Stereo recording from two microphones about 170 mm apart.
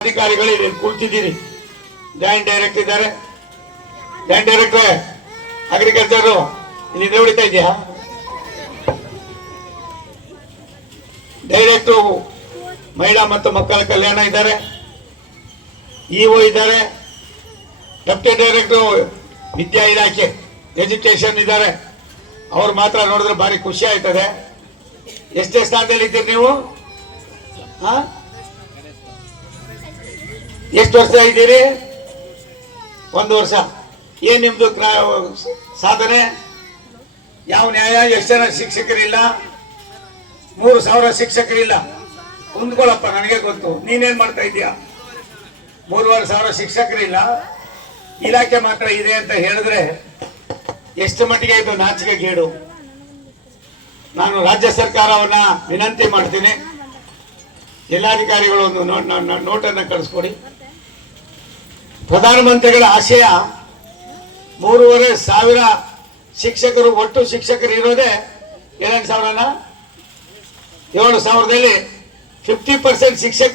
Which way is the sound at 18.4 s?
35° right (ahead or behind).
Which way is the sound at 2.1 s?
40° right (ahead or behind).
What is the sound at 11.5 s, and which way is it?
A man's voice, 35° right (ahead or behind).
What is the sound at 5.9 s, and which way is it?
A man's voice, 35° right (ahead or behind).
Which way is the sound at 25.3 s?
35° right (ahead or behind).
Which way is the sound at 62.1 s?
40° right (ahead or behind).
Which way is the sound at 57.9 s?
40° right (ahead or behind).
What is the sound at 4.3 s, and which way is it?
A man's voice, 35° right (ahead or behind).